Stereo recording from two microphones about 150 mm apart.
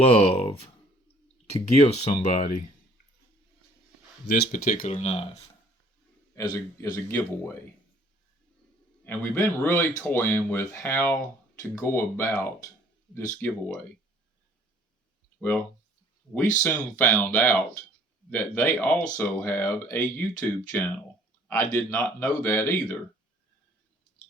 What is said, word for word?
love to give somebody this particular knife as a as a giveaway. And we've been really toying with how to go about this giveaway. Well, we soon found out that they also have a YouTube channel. I did not know that either.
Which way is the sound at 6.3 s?
20° left (ahead or behind).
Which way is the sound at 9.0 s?
10° left (ahead or behind).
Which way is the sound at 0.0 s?
45° left (ahead or behind).